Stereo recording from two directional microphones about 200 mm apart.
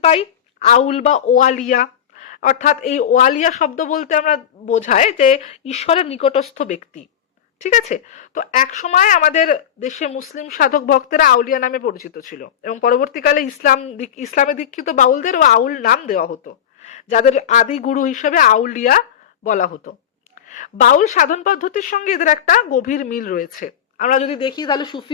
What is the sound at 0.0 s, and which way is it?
Speech, 30° left (ahead or behind).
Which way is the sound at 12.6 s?
40° left (ahead or behind).